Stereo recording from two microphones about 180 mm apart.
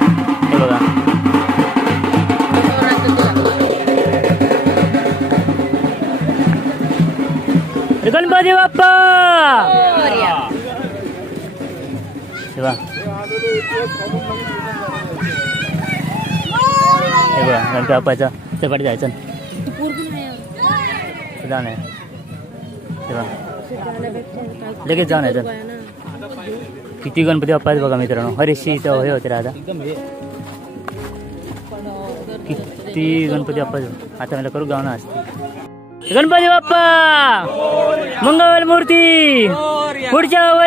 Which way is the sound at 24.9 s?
15° right (ahead or behind).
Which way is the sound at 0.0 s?
5° right (ahead or behind).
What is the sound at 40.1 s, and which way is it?
A man's voice, 10° left (ahead or behind).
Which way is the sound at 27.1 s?
5° right (ahead or behind).